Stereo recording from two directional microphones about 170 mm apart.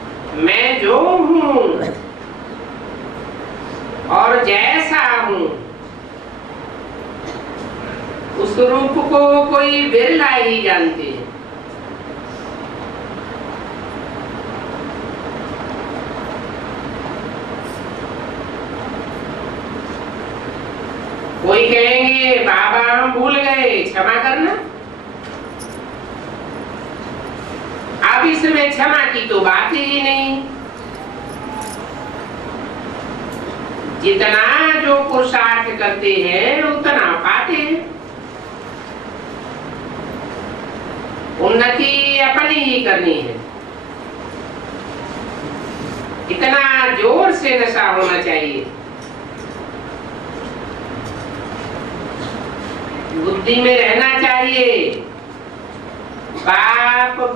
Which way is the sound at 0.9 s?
30° right (ahead or behind).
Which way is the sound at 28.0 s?
5° left (ahead or behind).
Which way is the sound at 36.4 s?
25° right (ahead or behind).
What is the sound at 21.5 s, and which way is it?
Speech, 5° left (ahead or behind).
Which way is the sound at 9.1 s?
5° left (ahead or behind).